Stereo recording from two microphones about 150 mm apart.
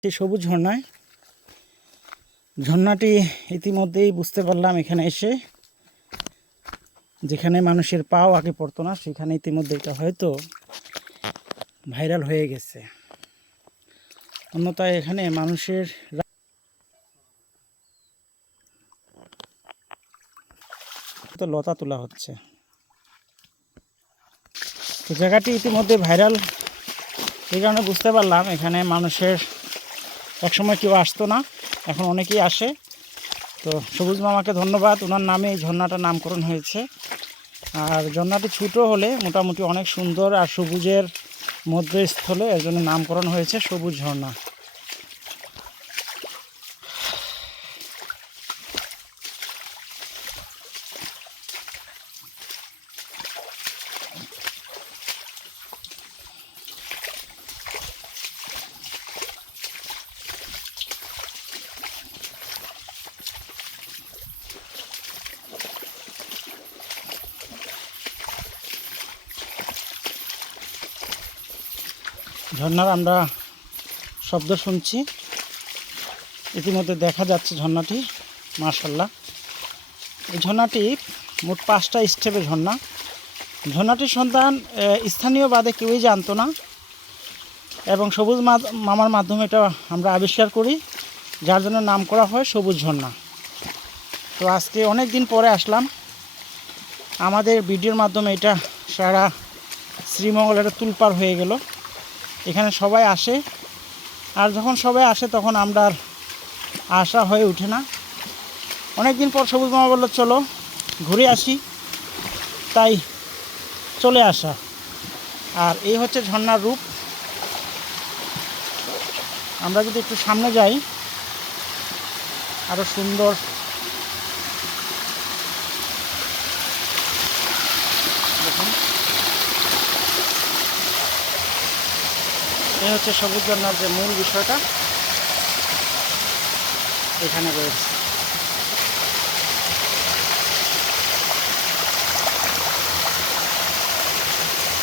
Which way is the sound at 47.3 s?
45° right (ahead or behind).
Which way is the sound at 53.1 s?
65° left (ahead or behind).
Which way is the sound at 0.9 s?
90° left.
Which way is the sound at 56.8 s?
65° left (ahead or behind).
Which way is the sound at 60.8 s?
65° left (ahead or behind).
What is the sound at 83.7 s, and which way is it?
Speech, 45° right (ahead or behind).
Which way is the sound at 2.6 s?
90° right.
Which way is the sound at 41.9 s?
55° right (ahead or behind).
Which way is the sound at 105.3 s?
30° right (ahead or behind).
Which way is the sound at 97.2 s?
25° right (ahead or behind).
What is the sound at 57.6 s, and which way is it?
Splash, 70° left (ahead or behind).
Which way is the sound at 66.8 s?
70° left (ahead or behind).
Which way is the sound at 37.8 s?
50° right (ahead or behind).